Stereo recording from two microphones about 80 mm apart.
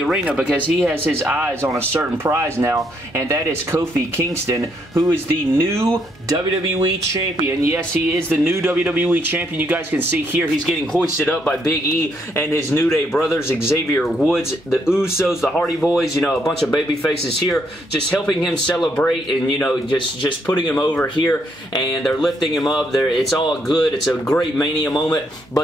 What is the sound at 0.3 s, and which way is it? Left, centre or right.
Speech, centre.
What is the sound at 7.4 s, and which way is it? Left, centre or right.
Speech, right.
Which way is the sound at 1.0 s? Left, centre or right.
Right.